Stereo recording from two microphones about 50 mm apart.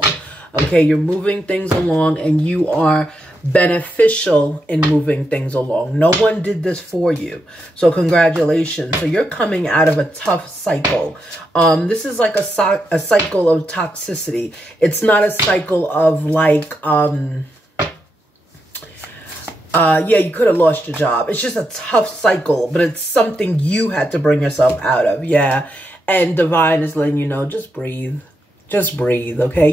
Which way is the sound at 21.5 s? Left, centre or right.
Centre.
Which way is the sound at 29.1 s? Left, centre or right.
Left.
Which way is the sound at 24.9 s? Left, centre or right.
Left.